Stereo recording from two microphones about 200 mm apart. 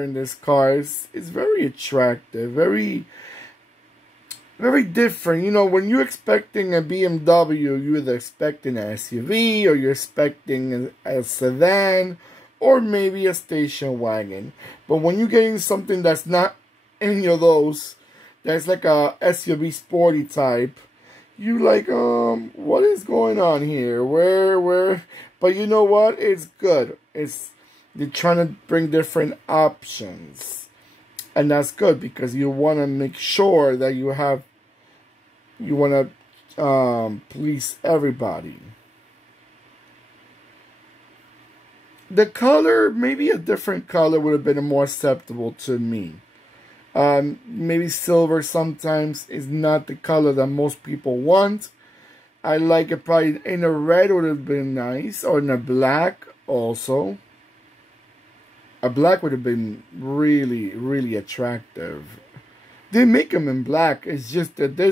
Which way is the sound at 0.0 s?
15° left (ahead or behind).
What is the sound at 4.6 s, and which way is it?
A man's voice, 15° left (ahead or behind).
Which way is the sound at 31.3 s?
15° left (ahead or behind).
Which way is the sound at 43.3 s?
15° left (ahead or behind).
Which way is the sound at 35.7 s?
20° left (ahead or behind).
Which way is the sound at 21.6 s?
15° left (ahead or behind).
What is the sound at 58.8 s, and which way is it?
Speech, 15° left (ahead or behind).